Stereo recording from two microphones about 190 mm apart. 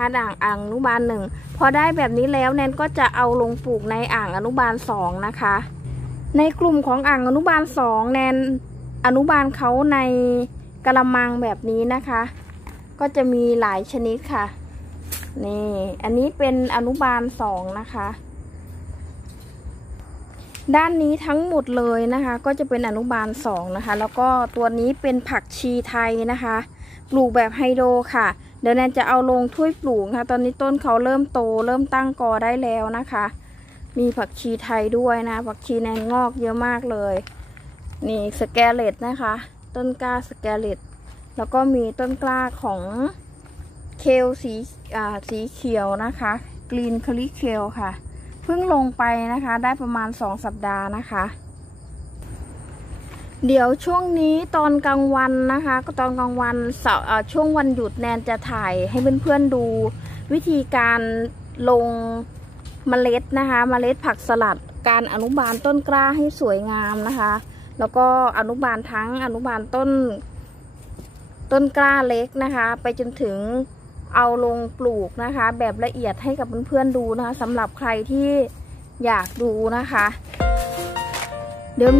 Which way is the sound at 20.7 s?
5° left (ahead or behind).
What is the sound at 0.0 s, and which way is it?
A woman's voice, 5° left (ahead or behind).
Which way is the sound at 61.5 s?
5° left (ahead or behind).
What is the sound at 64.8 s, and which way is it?
A woman's voice, 30° right (ahead or behind).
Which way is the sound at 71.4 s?
Centre (ahead or behind).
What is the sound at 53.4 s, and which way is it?
Speech, centre (ahead or behind).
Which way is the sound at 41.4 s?
5° left (ahead or behind).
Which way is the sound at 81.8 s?
10° left (ahead or behind).